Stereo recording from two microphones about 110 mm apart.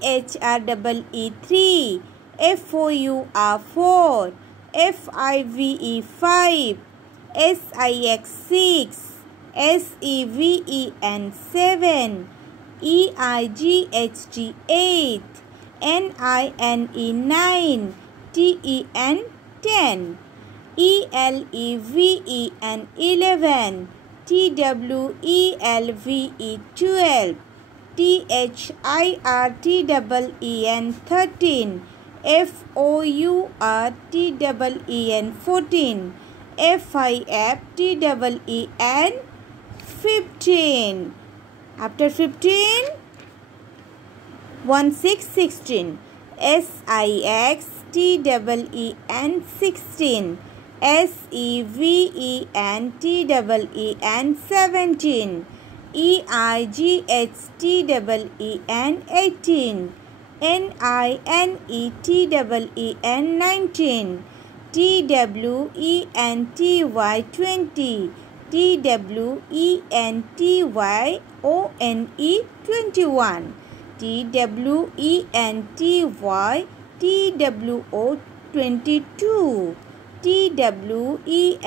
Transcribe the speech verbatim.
H R E E three, F O U R four, F I V E five, S I X six, S E V E N seven, E I G H T eight, N I N E nine, T E N ten, E L E V E N eleven, T W E L V E twelve, T H I R T E E N thirteen, F O U R T E E N fourteen, F I F T E E N fifteen. After fifteen, one six sixteen, S I X T E E N sixteen, S E V E N T E E N seventeen, E I G H T E E N eighteen, N I N E T E E N nineteen, T W E N T Y twenty, T W E N T Y O N E twenty-one, T W E N T Y T W O twenty-two, T W E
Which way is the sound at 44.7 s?
25° right (ahead or behind).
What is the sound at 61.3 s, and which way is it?
A woman's voice, 30° right (ahead or behind).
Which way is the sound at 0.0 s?
25° right (ahead or behind).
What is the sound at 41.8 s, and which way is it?
Child singing, 30° right (ahead or behind).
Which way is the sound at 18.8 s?
30° right (ahead or behind).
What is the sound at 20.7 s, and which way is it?
A child's voice, 25° right (ahead or behind).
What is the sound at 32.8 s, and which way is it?
A woman's voice, 25° right (ahead or behind).